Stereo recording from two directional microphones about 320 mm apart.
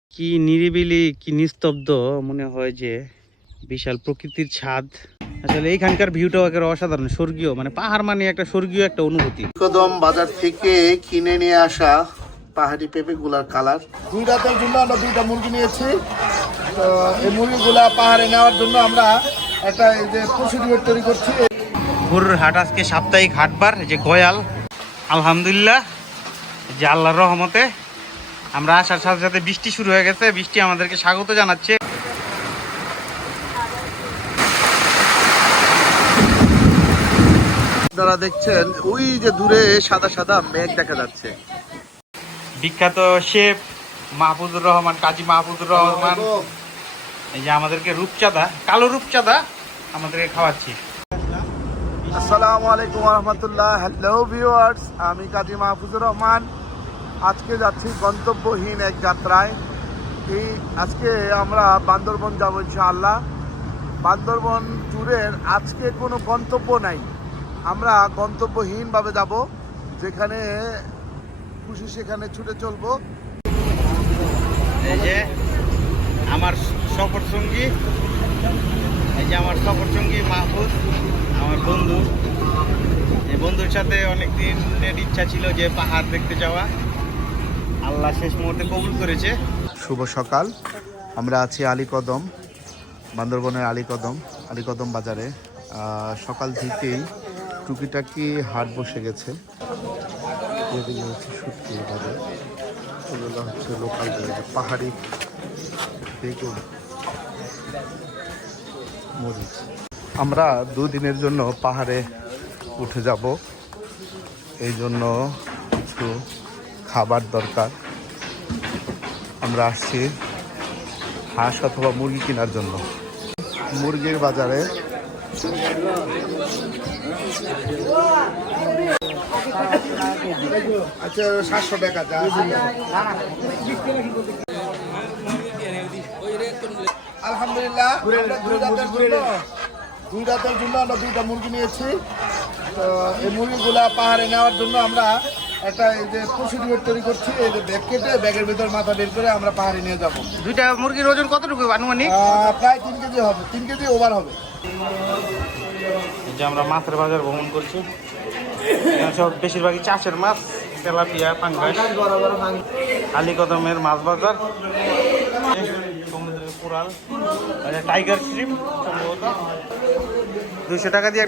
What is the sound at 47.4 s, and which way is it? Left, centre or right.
A man's voice, centre.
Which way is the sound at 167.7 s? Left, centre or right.
Centre.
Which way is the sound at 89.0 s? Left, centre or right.
Centre.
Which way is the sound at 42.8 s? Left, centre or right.
Centre.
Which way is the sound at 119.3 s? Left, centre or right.
Centre.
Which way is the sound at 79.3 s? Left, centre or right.
Centre.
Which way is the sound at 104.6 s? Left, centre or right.
Centre.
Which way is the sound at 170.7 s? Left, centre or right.
Centre.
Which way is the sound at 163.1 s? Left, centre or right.
Centre.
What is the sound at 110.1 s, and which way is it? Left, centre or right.
A man's voice, centre.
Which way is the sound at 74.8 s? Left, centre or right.
Centre.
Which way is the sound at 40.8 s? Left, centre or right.
Centre.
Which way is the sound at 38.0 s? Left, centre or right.
Centre.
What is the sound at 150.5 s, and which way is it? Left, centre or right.
Speech, centre.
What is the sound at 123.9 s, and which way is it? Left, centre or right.
A man's voice, centre.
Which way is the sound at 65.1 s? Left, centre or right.
Centre.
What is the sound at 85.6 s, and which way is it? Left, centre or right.
Speech, centre.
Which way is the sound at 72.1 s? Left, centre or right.
Centre.